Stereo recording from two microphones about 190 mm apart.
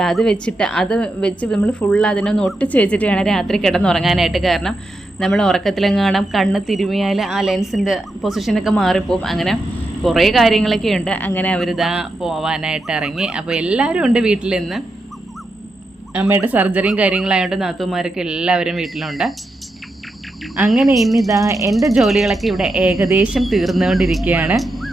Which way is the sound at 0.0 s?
Centre (ahead or behind).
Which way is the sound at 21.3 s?
15° right (ahead or behind).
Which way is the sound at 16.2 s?
10° right (ahead or behind).